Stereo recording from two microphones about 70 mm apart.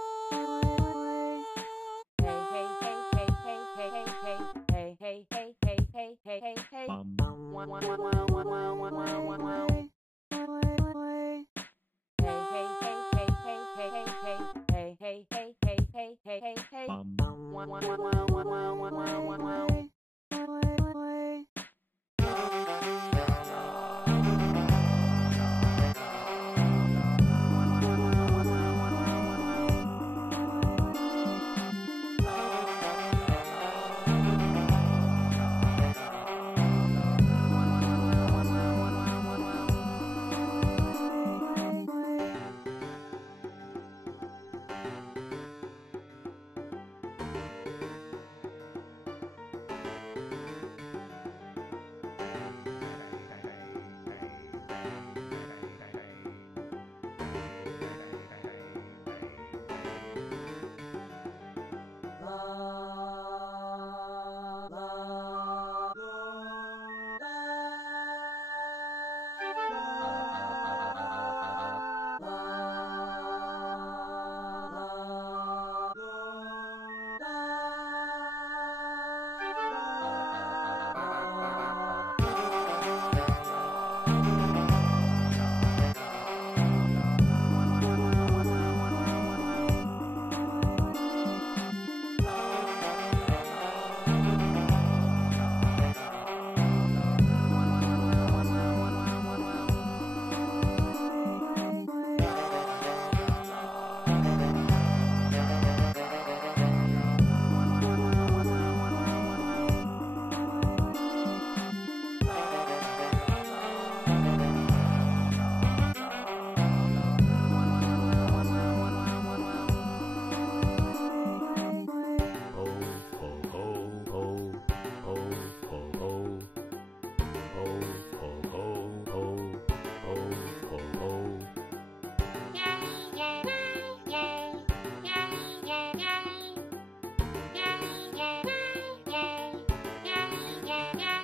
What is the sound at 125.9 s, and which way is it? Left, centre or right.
Music, right.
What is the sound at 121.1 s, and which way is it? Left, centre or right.
Music, left.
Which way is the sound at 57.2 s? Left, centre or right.
Centre.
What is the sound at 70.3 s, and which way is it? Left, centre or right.
Music, right.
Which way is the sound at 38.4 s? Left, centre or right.
Centre.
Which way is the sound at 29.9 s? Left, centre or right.
Left.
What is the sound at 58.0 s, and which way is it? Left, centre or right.
Music, left.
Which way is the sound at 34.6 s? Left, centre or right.
Left.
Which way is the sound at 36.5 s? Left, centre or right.
Left.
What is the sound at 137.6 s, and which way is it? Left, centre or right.
Music, centre.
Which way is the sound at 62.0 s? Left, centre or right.
Left.